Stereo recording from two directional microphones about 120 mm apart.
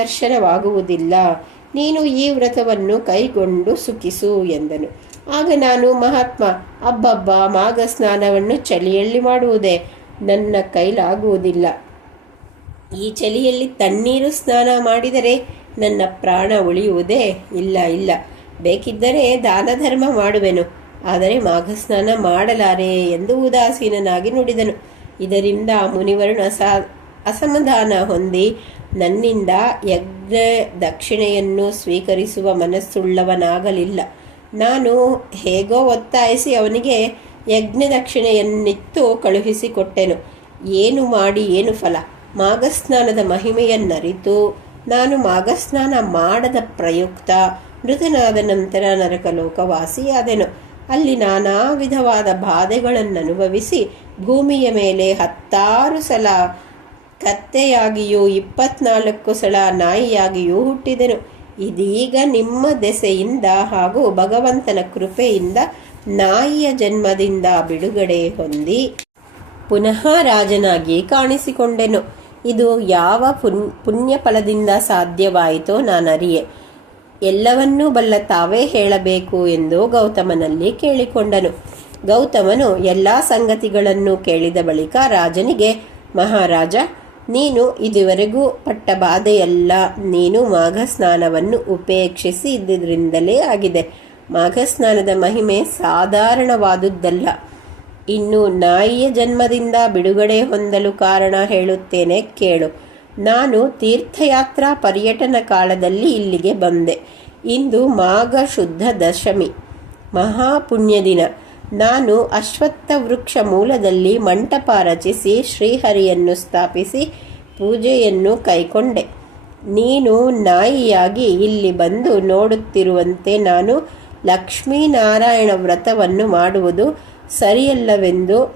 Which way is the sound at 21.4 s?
60° right (ahead or behind).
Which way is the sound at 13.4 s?
65° right (ahead or behind).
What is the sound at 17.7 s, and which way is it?
A woman's voice, 60° right (ahead or behind).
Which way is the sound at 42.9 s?
65° right (ahead or behind).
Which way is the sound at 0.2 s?
60° right (ahead or behind).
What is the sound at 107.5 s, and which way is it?
Speech, 35° right (ahead or behind).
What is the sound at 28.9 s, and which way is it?
Speech, 65° right (ahead or behind).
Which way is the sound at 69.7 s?
40° right (ahead or behind).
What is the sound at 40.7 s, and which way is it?
Speech, 60° right (ahead or behind).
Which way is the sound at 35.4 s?
60° right (ahead or behind).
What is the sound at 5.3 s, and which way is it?
A woman's voice, 60° right (ahead or behind).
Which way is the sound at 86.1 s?
35° right (ahead or behind).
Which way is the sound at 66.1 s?
60° right (ahead or behind).